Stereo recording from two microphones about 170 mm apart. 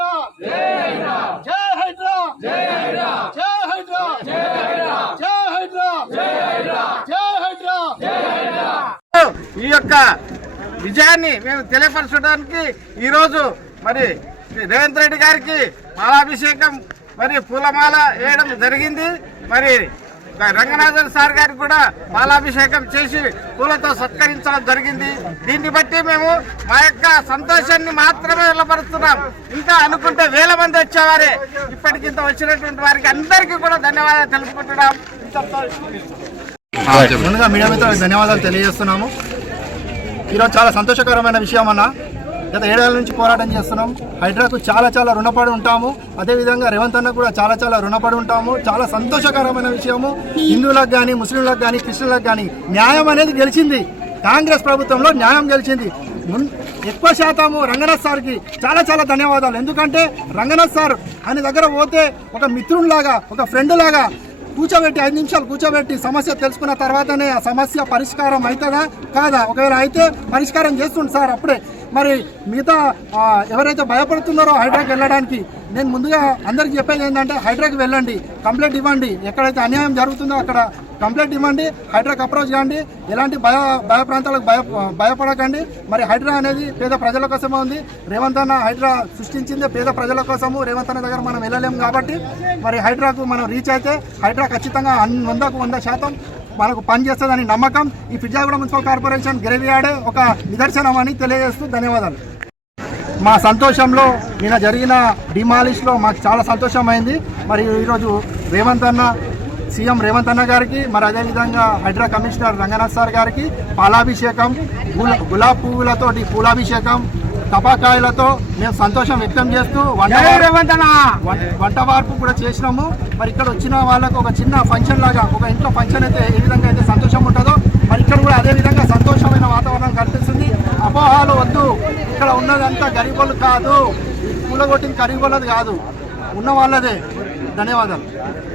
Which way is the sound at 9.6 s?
15° left (ahead or behind).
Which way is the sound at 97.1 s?
15° left (ahead or behind).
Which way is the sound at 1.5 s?
15° left (ahead or behind).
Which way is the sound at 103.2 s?
5° right (ahead or behind).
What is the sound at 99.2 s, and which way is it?
Speech, 15° left (ahead or behind).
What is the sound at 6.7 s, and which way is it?
Battle cry, centre (ahead or behind).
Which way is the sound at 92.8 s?
5° left (ahead or behind).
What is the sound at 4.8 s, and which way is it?
Battle cry, 15° left (ahead or behind).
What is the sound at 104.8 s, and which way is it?
Speech, 15° left (ahead or behind).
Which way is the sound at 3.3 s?
10° left (ahead or behind).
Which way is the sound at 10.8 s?
20° left (ahead or behind).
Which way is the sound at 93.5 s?
15° left (ahead or behind).